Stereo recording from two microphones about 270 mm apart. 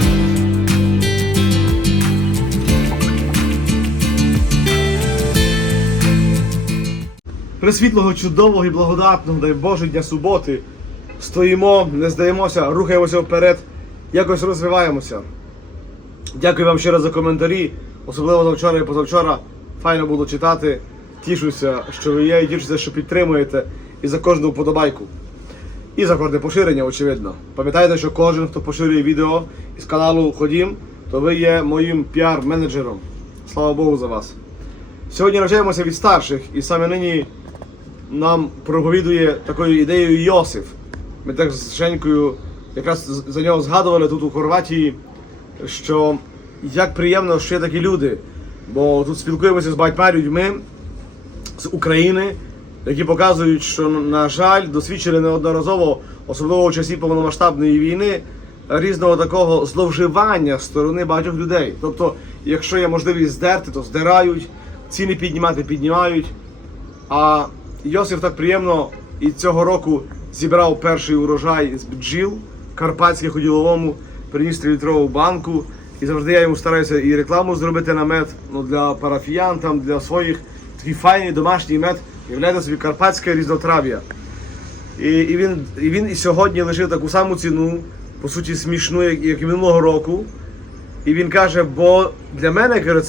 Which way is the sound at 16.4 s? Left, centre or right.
Centre.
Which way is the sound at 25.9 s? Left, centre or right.
Centre.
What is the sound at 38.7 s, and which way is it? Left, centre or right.
A man's voice, centre.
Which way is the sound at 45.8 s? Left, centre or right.
Centre.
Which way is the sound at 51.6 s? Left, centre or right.
Centre.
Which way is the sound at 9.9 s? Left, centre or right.
Centre.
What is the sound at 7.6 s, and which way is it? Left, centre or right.
A man's voice, left.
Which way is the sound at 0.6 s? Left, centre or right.
Centre.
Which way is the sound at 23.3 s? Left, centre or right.
Centre.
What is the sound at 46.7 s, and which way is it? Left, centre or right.
A man's voice, centre.